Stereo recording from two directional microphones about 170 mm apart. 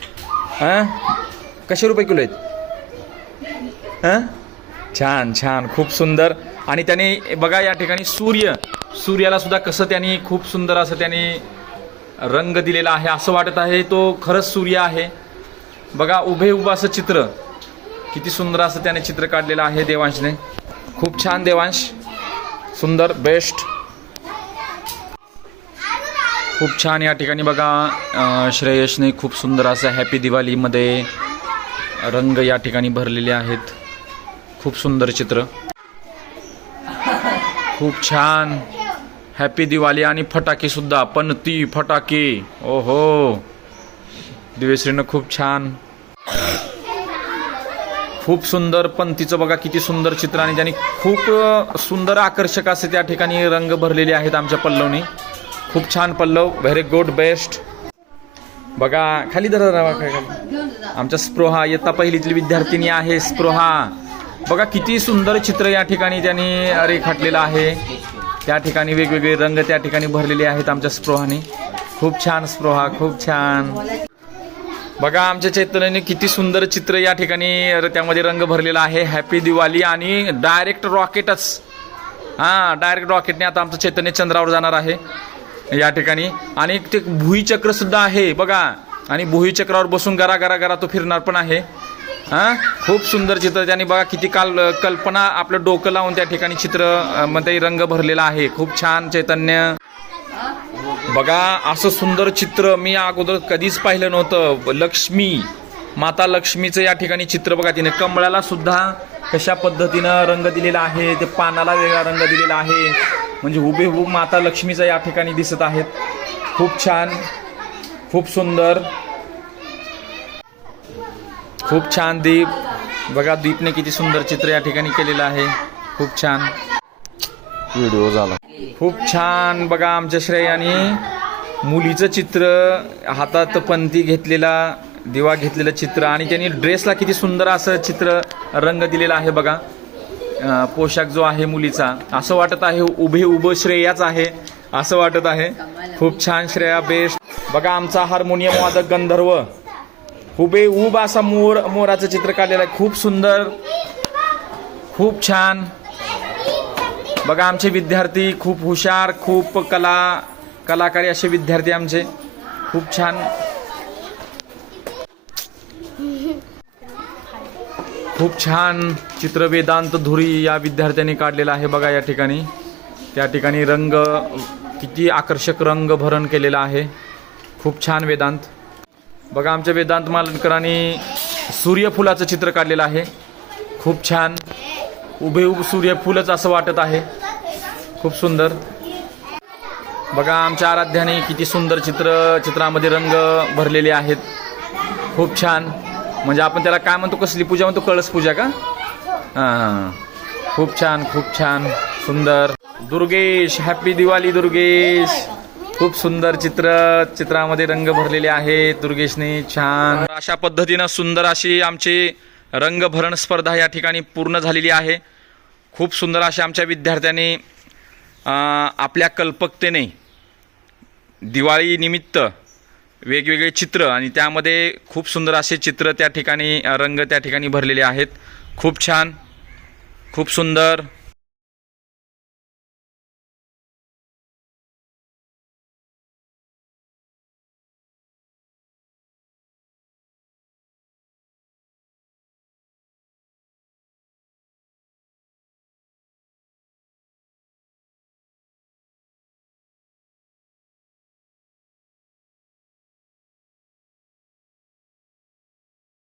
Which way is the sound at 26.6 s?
5° left (ahead or behind).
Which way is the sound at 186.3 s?
5° left (ahead or behind).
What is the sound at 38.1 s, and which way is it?
Speech, centre (ahead or behind).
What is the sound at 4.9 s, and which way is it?
A man's voice, 10° left (ahead or behind).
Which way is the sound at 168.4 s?
10° right (ahead or behind).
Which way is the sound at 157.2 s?
10° left (ahead or behind).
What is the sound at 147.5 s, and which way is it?
A man's voice, 15° left (ahead or behind).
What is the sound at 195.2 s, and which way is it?
A man's voice, centre (ahead or behind).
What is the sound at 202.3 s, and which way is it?
A man's voice, 5° left (ahead or behind).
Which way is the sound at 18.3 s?
10° left (ahead or behind).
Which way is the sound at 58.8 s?
5° left (ahead or behind).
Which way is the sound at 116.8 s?
20° left (ahead or behind).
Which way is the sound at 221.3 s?
10° left (ahead or behind).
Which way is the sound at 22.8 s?
5° left (ahead or behind).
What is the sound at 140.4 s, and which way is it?
A man's voice, 5° left (ahead or behind).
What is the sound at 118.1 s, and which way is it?
Speech, 20° left (ahead or behind).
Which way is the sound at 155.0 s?
10° left (ahead or behind).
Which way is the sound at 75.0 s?
Centre (ahead or behind).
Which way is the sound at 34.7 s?
5° left (ahead or behind).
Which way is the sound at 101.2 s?
10° left (ahead or behind).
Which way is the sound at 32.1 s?
5° left (ahead or behind).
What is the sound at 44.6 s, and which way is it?
Speech, 5° left (ahead or behind).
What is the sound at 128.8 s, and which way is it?
Speech, centre (ahead or behind).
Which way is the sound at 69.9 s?
5° left (ahead or behind).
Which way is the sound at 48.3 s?
5° left (ahead or behind).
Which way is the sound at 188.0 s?
5° left (ahead or behind).